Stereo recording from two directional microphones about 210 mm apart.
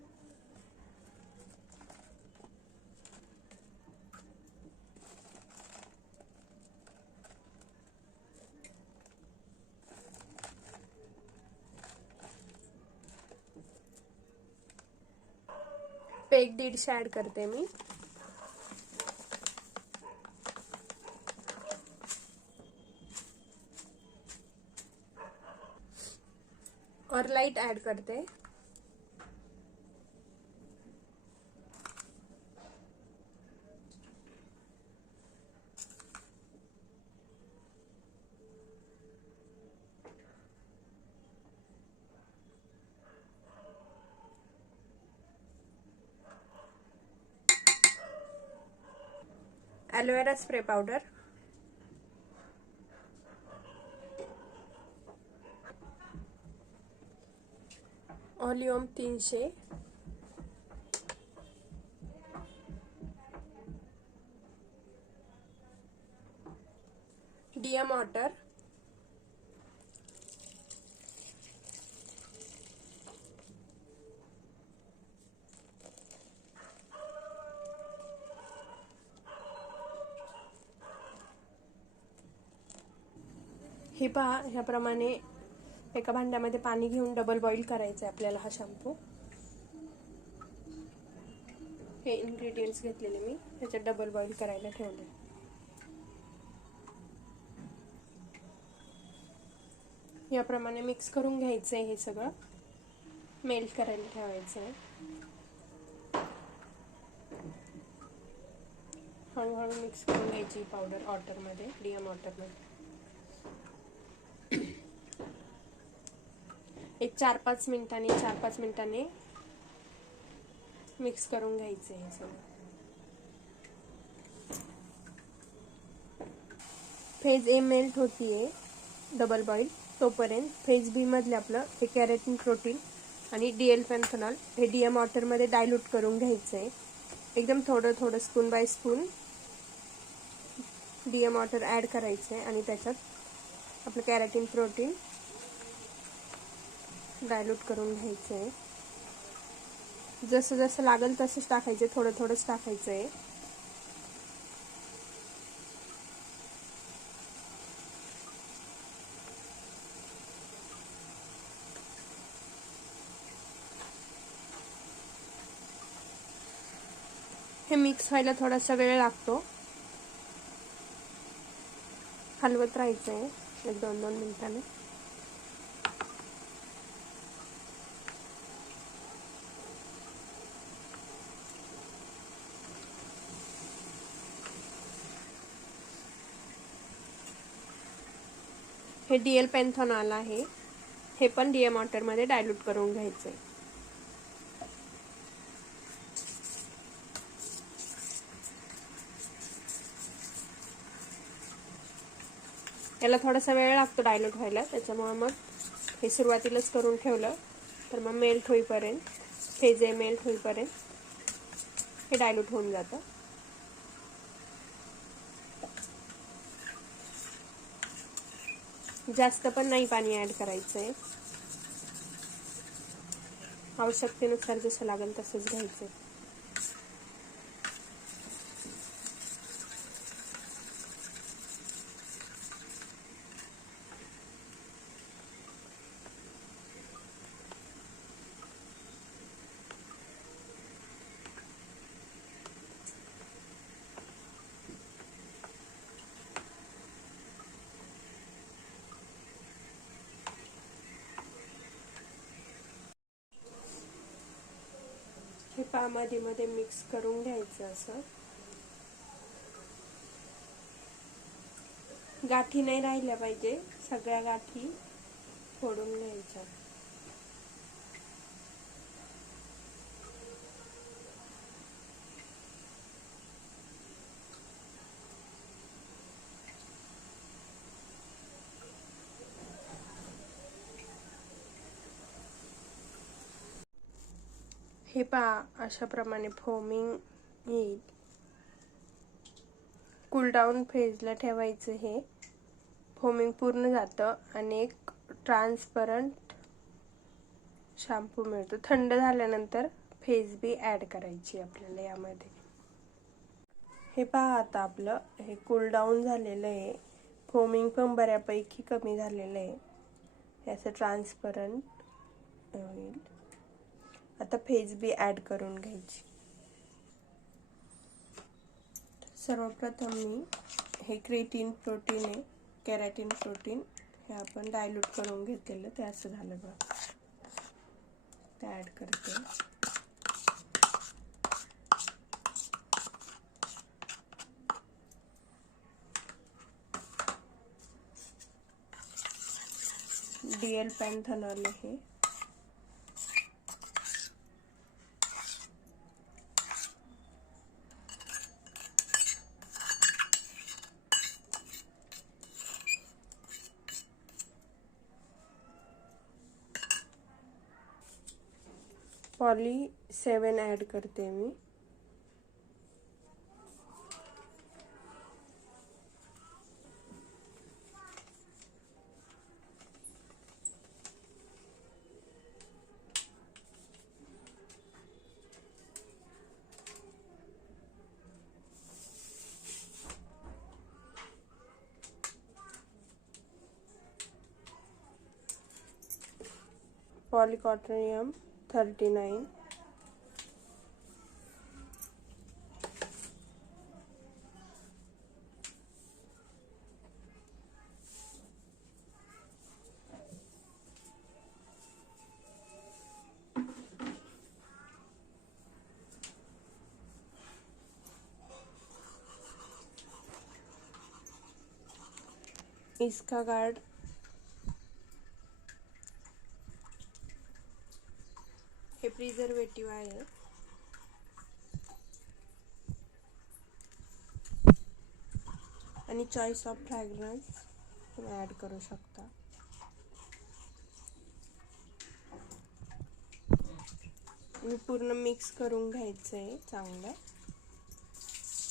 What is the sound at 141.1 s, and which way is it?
Speech, 10° right (ahead or behind).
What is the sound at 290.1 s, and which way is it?
A woman's voice, 10° right (ahead or behind).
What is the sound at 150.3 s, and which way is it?
Speech, 15° right (ahead or behind).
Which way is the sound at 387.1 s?
15° right (ahead or behind).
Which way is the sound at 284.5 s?
10° right (ahead or behind).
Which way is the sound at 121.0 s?
30° left (ahead or behind).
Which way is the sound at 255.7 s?
30° left (ahead or behind).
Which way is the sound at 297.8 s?
10° right (ahead or behind).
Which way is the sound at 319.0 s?
15° left (ahead or behind).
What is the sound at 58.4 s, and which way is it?
A woman's voice, 20° right (ahead or behind).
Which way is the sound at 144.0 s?
10° right (ahead or behind).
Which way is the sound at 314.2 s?
10° right (ahead or behind).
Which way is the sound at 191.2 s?
10° left (ahead or behind).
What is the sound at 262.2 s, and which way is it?
A woman's voice, 30° left (ahead or behind).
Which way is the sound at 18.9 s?
20° left (ahead or behind).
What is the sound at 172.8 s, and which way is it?
Speech, centre (ahead or behind).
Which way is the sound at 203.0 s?
10° left (ahead or behind).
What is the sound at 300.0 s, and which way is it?
Speech, 5° right (ahead or behind).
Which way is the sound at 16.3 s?
15° right (ahead or behind).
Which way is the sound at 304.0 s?
10° right (ahead or behind).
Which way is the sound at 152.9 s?
5° right (ahead or behind).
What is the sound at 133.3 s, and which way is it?
Stir, centre (ahead or behind).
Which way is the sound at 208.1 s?
10° left (ahead or behind).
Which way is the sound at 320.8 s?
15° left (ahead or behind).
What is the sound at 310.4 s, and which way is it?
Speech, 10° right (ahead or behind).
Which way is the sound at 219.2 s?
10° left (ahead or behind).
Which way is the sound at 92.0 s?
40° left (ahead or behind).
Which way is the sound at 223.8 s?
15° left (ahead or behind).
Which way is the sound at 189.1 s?
Centre (ahead or behind).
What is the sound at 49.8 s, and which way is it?
A woman's voice, 15° right (ahead or behind).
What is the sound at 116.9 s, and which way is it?
A woman's voice, 25° left (ahead or behind).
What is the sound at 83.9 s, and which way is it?
A woman's voice, 15° left (ahead or behind).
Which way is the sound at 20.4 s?
20° left (ahead or behind).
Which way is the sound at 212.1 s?
10° left (ahead or behind).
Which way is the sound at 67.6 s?
25° right (ahead or behind).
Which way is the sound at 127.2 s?
15° right (ahead or behind).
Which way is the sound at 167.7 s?
5° right (ahead or behind).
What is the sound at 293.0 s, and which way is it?
Speech, 5° right (ahead or behind).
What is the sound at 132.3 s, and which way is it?
Speech, 20° right (ahead or behind).